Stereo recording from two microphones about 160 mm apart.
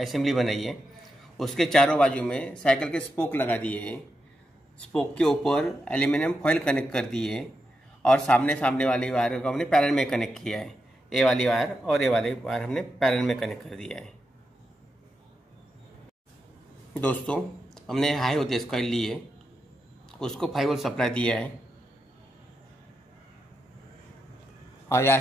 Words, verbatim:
Assembly बनाई है, उसके चारों बाजू में साइकिल के स्पोक लगा दिए हैं, स्पोक के ऊपर एल्यूमिनियम फॉइल कनेक्ट कर दिए है और सामने सामने वाली वायर को हमने पैरेलल में कनेक्ट किया है। ए वाली वायर और ए वाली वायर हमने पैरेलल में कनेक्ट कर दिया है। दोस्तों, हमने हाई वोल्टेज कॉइल ली है, उसको फाइव वोल्ट सप्लाई दिया है और यहाँ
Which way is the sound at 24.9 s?
15° left (ahead or behind).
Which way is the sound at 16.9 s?
10° left (ahead or behind).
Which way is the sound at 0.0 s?
Centre (ahead or behind).